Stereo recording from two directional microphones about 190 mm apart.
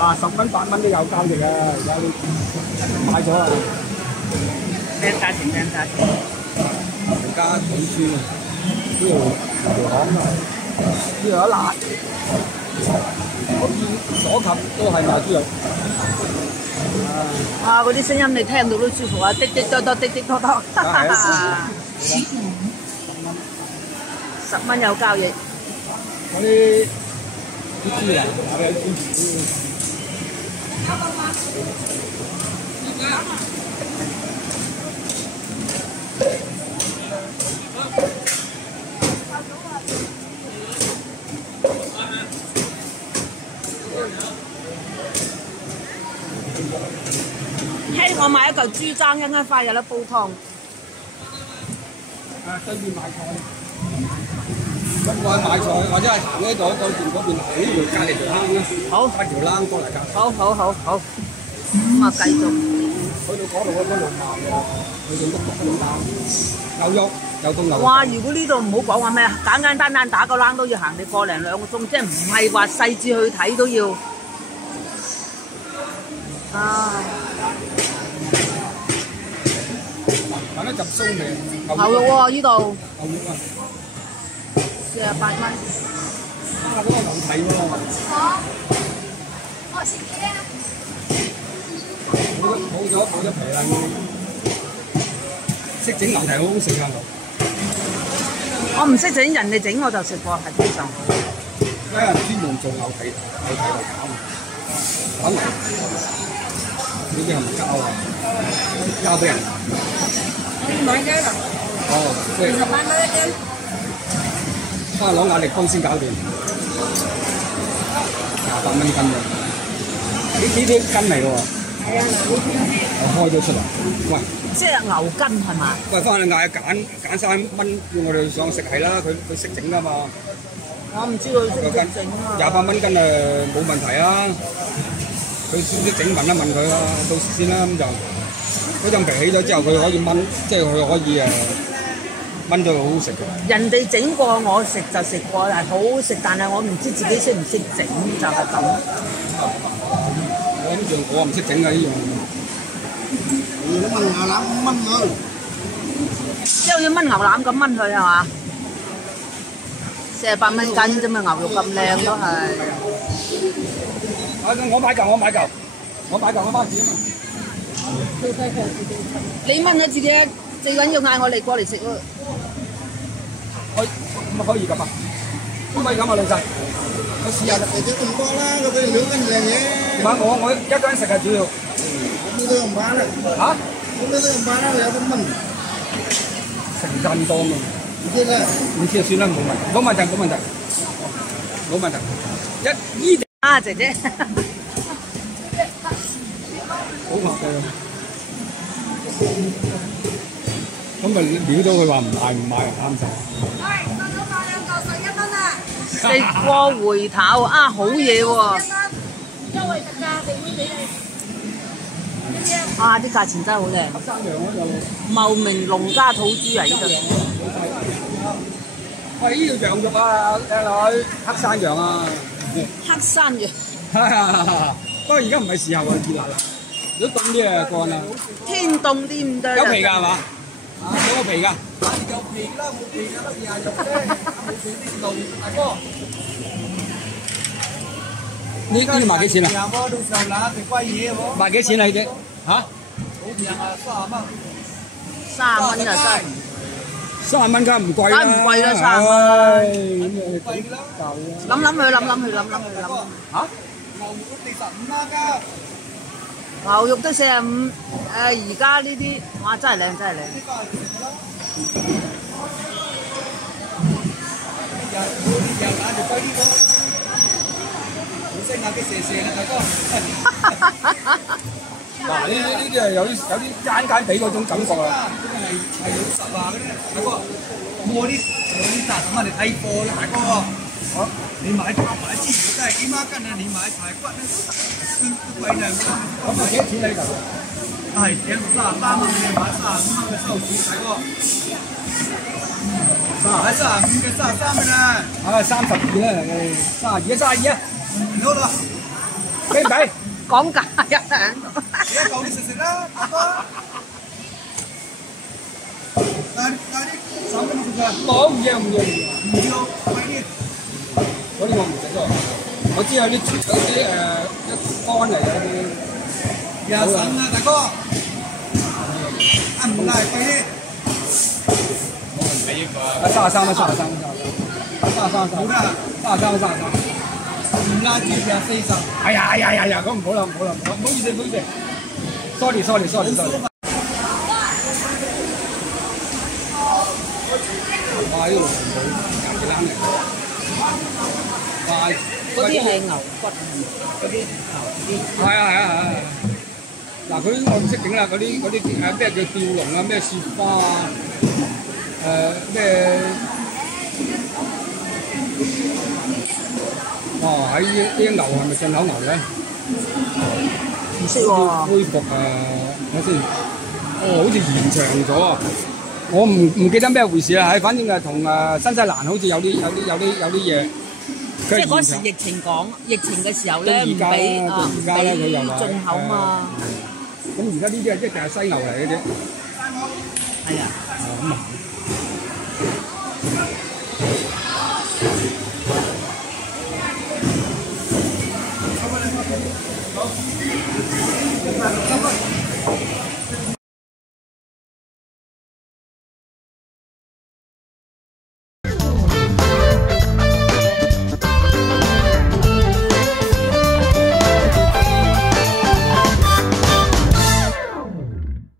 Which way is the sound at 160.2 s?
Centre (ahead or behind).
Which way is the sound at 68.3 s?
10° right (ahead or behind).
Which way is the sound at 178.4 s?
20° right (ahead or behind).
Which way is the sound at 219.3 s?
60° right (ahead or behind).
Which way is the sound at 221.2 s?
15° left (ahead or behind).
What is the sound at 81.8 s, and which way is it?
Speech, 25° right (ahead or behind).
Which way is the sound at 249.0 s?
30° left (ahead or behind).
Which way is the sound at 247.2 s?
40° left (ahead or behind).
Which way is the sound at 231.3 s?
30° left (ahead or behind).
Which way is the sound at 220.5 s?
15° right (ahead or behind).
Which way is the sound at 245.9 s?
10° right (ahead or behind).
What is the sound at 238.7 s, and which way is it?
Speech, 30° left (ahead or behind).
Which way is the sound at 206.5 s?
5° right (ahead or behind).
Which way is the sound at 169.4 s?
30° right (ahead or behind).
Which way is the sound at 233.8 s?
15° left (ahead or behind).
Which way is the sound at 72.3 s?
5° left (ahead or behind).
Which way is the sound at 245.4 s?
Centre (ahead or behind).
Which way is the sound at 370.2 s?
30° right (ahead or behind).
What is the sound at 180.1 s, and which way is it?
Speech, 5° left (ahead or behind).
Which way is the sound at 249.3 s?
5° left (ahead or behind).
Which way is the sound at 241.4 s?
35° left (ahead or behind).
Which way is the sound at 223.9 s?
50° left (ahead or behind).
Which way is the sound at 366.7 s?
Centre (ahead or behind).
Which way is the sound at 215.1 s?
25° right (ahead or behind).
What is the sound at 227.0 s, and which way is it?
Speech, 30° left (ahead or behind).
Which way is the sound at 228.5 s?
5° left (ahead or behind).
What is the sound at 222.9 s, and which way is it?
A woman's voice, 30° right (ahead or behind).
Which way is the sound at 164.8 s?
50° right (ahead or behind).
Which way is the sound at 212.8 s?
15° right (ahead or behind).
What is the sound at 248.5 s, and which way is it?
Speech, 5° left (ahead or behind).